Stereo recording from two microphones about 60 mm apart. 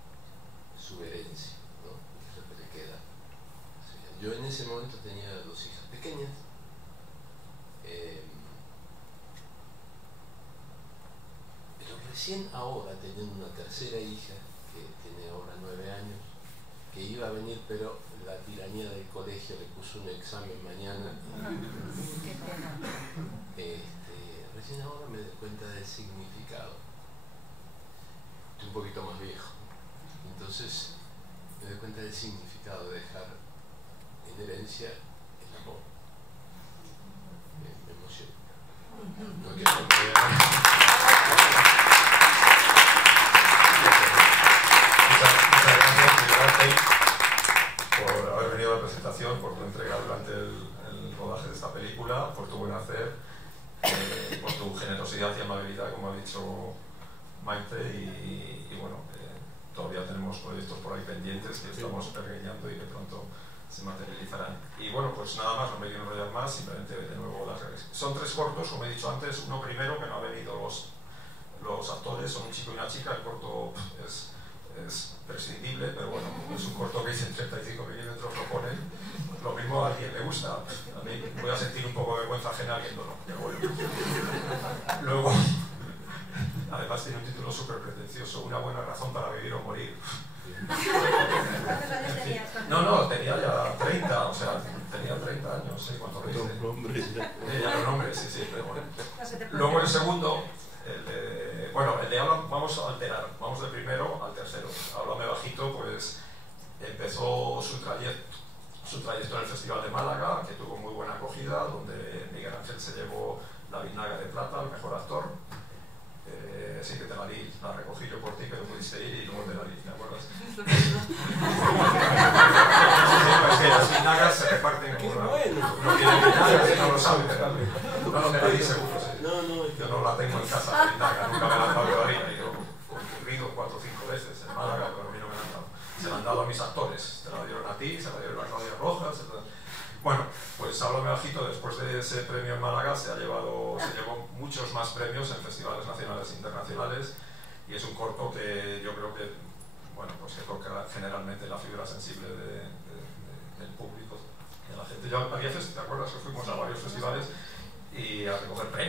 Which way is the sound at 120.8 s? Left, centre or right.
Centre.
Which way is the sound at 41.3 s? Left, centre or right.
Centre.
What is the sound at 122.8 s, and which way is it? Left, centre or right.
Chuckle, centre.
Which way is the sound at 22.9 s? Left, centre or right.
Centre.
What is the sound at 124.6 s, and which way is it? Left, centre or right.
Speech, centre.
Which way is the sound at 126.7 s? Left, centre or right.
Centre.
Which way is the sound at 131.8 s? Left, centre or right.
Centre.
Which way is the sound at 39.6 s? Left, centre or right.
Centre.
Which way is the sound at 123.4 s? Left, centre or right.
Centre.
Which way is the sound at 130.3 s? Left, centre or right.
Centre.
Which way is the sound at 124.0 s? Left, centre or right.
Centre.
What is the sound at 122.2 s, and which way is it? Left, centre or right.
Snicker, centre.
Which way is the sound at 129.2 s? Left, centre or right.
Centre.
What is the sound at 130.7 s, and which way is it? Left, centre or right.
Chuckle, centre.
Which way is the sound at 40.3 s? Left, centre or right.
Centre.